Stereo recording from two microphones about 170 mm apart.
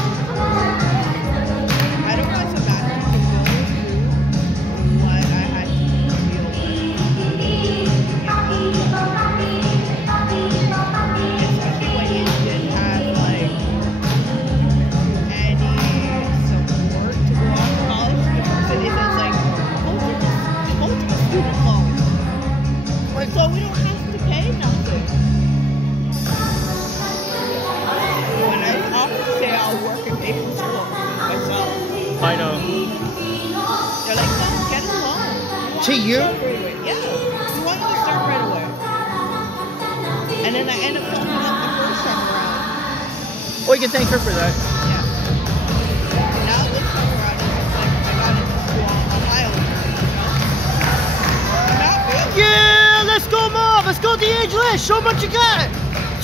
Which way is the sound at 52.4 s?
5° right (ahead or behind).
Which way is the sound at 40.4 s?
40° left (ahead or behind).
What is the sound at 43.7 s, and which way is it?
Speech, centre (ahead or behind).